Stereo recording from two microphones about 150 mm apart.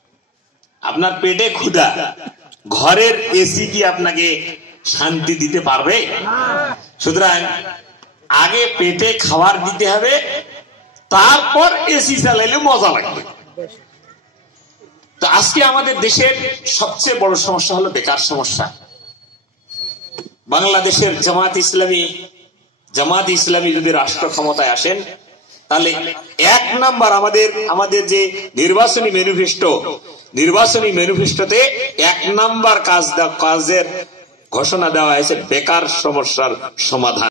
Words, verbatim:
আপনার পেটে ক্ষুধা, ঘরের এসি কি আপনাকে শান্তি দিতে পারবে? সুতরাং আগে পেটে খাবার দিতে হবে, তারপর এসি চালাইলে মজা লাগবে। তো আজকে আমাদের দেশের সবচেয়ে বড় সমস্যা হলো বেকার সমস্যা। বাংলাদেশের জামাত ইসলামী জামাত ইসলামী যদি রাষ্ট্র ক্ষমতায় আসেন, তাহলে এক নাম্বার আমাদের আমাদের যে নির্বাচনী ম্যানিফেস্টো, নির্বাচনী ম্যানিফেস্টোতে এক নাম্বার কাজ কাজের ঘোষণা দেওয়া হয়েছে বেকার সমস্যার সমাধান।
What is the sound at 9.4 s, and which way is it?
A man's voice, 45° left (ahead or behind).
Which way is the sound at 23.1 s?
45° left (ahead or behind).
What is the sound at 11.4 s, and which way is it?
A man's voice, 40° left (ahead or behind).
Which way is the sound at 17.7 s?
25° left (ahead or behind).